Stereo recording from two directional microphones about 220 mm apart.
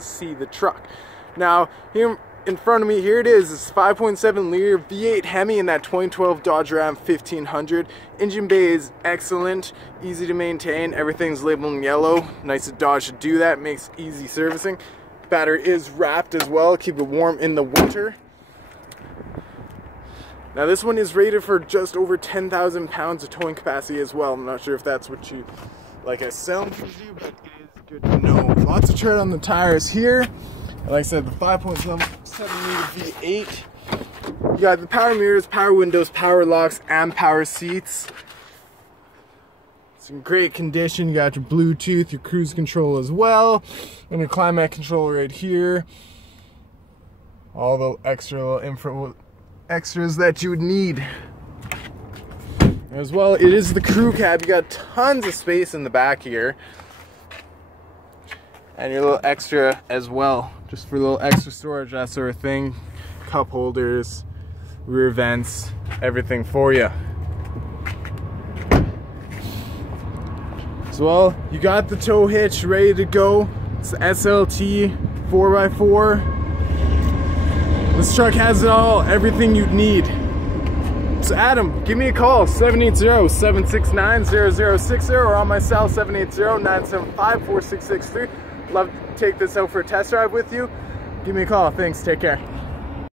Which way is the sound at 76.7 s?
35° right (ahead or behind).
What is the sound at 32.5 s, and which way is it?
Speech, 10° left (ahead or behind).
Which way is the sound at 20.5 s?
10° right (ahead or behind).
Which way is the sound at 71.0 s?
15° right (ahead or behind).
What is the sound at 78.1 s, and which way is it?
Speech, 15° right (ahead or behind).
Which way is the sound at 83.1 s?
30° left (ahead or behind).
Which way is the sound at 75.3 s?
10° right (ahead or behind).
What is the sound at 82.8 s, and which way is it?
Speech, 15° left (ahead or behind).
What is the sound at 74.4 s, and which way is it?
Speech, 30° right (ahead or behind).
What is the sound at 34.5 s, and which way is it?
Speech, 15° right (ahead or behind).